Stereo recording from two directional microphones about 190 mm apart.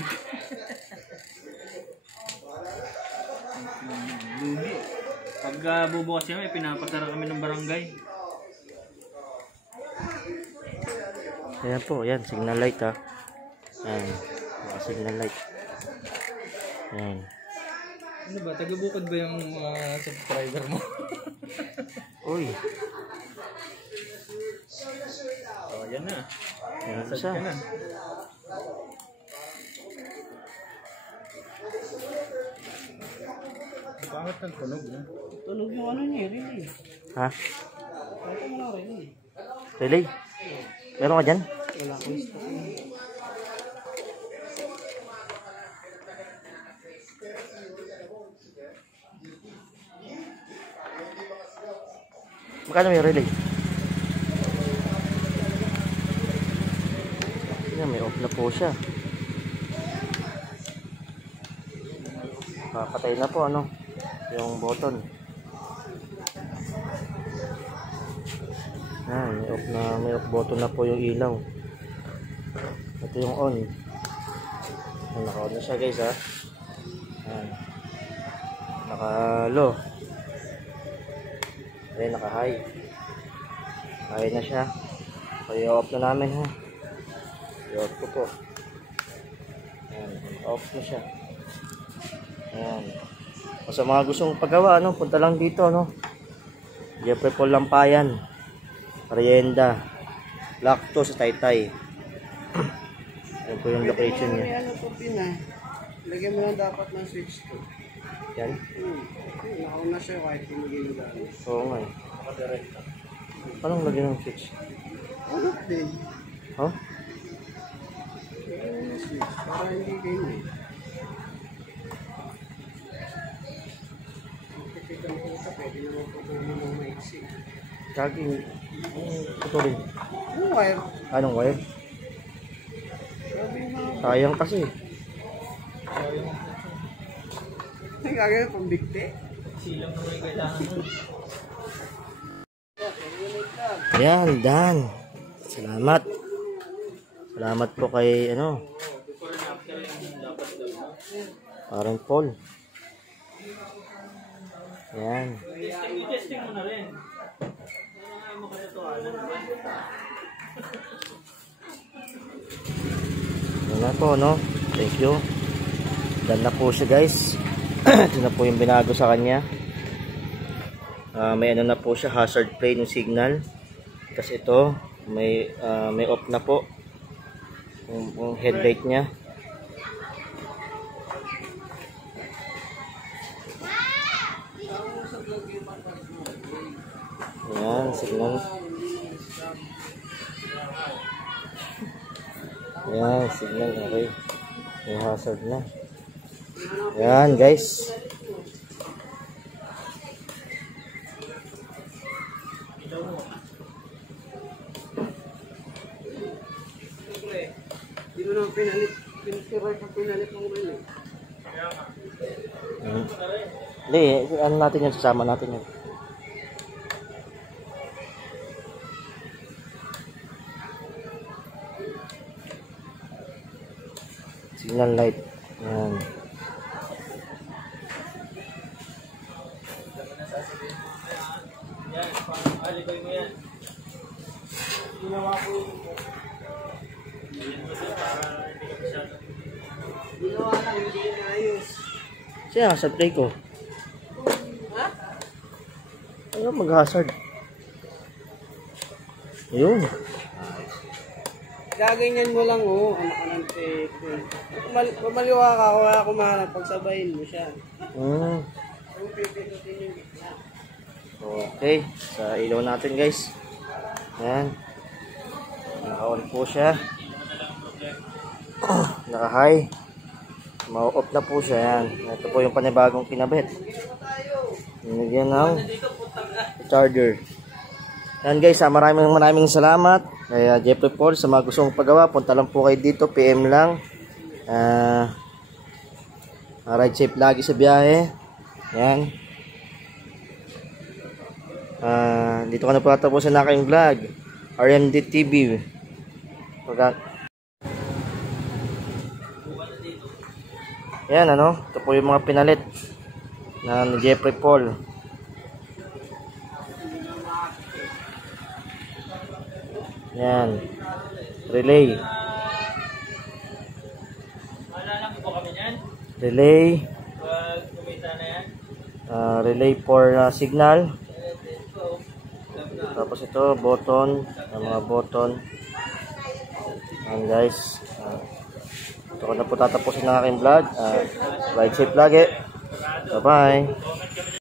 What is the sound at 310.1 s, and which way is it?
Speech, 10° right (ahead or behind).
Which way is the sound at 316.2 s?
10° right (ahead or behind).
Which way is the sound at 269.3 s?
15° left (ahead or behind).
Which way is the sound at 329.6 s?
10° right (ahead or behind).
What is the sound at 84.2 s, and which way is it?
Speech, centre (ahead or behind).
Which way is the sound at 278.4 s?
10° right (ahead or behind).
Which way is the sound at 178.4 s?
Centre (ahead or behind).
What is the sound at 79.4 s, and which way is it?
A man's voice, 15° right (ahead or behind).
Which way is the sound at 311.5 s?
5° right (ahead or behind).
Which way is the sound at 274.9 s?
20° left (ahead or behind).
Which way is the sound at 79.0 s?
5° right (ahead or behind).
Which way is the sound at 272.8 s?
5° left (ahead or behind).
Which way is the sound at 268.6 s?
10° left (ahead or behind).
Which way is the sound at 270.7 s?
5° left (ahead or behind).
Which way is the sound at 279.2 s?
30° right (ahead or behind).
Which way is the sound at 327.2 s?
10° right (ahead or behind).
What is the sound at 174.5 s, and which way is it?
Speech, centre (ahead or behind).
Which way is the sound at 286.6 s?
20° right (ahead or behind).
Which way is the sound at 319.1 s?
5° right (ahead or behind).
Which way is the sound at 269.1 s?
Centre (ahead or behind).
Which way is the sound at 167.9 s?
Centre (ahead or behind).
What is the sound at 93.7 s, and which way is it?
A man's voice, centre (ahead or behind).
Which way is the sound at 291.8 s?
Centre (ahead or behind).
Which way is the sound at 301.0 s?
10° right (ahead or behind).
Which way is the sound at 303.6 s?
Centre (ahead or behind).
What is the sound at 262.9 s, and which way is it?
Speech, centre (ahead or behind).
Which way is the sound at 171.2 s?
Centre (ahead or behind).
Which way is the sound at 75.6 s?
5° left (ahead or behind).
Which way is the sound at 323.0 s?
10° right (ahead or behind).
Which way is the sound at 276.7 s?
20° left (ahead or behind).